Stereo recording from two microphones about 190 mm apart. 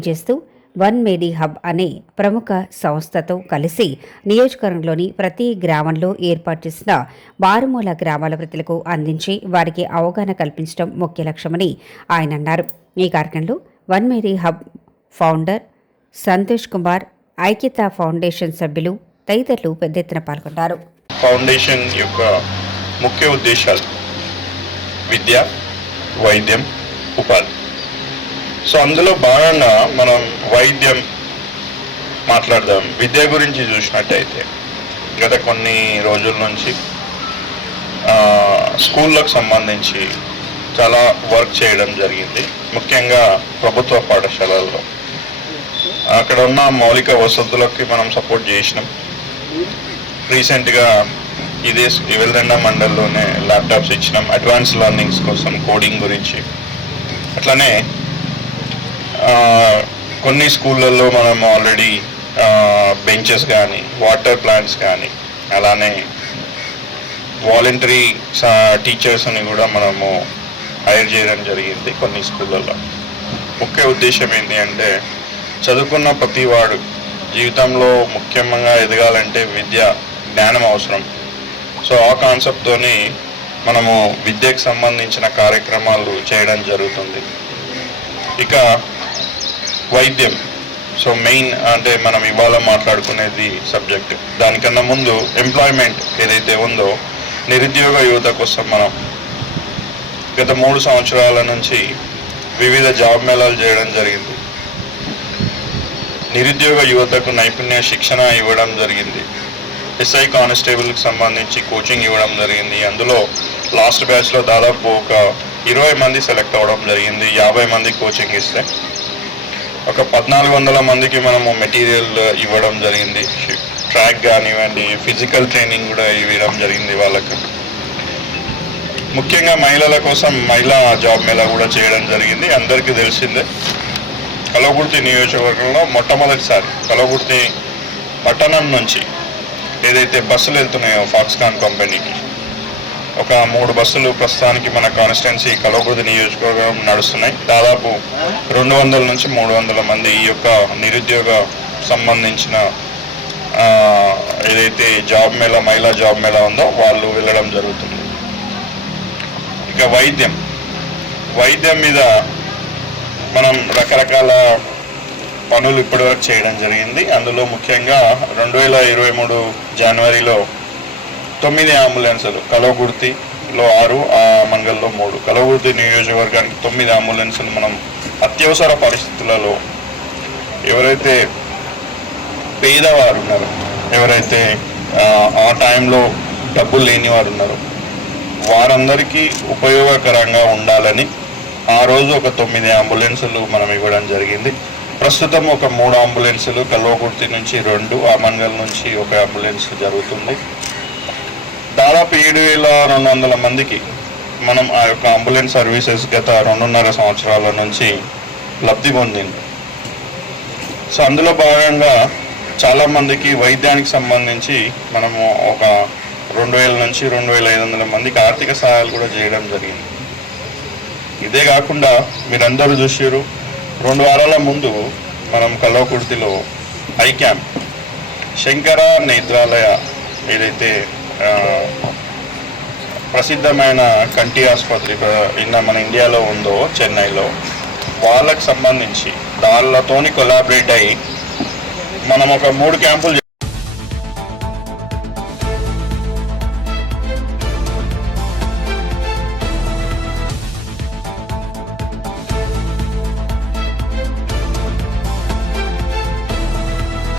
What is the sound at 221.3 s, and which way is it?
A man's voice, 35° left (ahead or behind).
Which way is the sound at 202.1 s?
35° left (ahead or behind).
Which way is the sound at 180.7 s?
35° left (ahead or behind).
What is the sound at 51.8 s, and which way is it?
Speech, 35° left (ahead or behind).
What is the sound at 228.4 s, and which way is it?
A man's voice, 35° left (ahead or behind).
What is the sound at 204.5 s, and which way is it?
A man's voice, 35° left (ahead or behind).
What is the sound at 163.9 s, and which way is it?
Radio, 35° left (ahead or behind).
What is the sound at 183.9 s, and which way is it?
Speech, 40° left (ahead or behind).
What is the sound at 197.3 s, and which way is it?
A man's voice, 35° left (ahead or behind).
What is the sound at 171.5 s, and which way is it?
Speech, 35° left (ahead or behind).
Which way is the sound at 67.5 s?
35° left (ahead or behind).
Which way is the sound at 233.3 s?
40° left (ahead or behind).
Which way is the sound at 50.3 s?
35° left (ahead or behind).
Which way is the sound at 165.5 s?
35° left (ahead or behind).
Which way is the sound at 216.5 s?
40° left (ahead or behind).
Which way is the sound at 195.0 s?
40° left (ahead or behind).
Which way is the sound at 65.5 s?
35° left (ahead or behind).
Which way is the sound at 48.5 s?
35° left (ahead or behind).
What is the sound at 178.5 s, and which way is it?
Speech, 40° left (ahead or behind).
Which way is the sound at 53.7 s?
35° left (ahead or behind).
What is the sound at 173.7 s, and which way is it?
Speech, 30° left (ahead or behind).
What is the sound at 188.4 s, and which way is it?
A man's voice, 35° left (ahead or behind).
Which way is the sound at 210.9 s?
35° left (ahead or behind).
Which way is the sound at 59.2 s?
40° left (ahead or behind).